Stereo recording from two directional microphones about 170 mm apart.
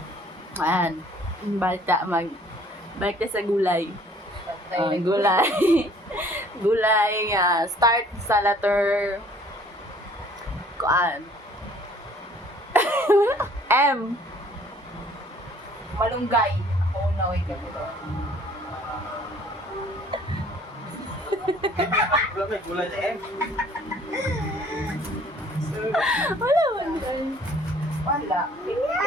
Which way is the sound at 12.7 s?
10° right (ahead or behind).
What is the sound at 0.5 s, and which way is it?
A woman's voice, 10° right (ahead or behind).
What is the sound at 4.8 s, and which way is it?
A woman's voice, 25° right (ahead or behind).